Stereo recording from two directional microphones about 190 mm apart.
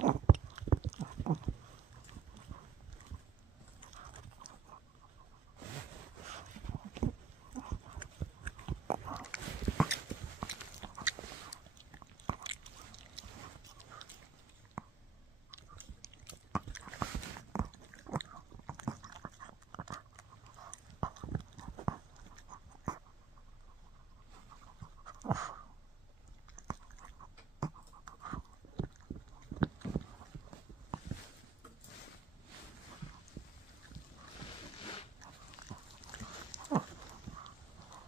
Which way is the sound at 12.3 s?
30° right (ahead or behind).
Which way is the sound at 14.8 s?
10° right (ahead or behind).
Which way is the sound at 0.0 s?
40° right (ahead or behind).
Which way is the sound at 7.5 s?
25° right (ahead or behind).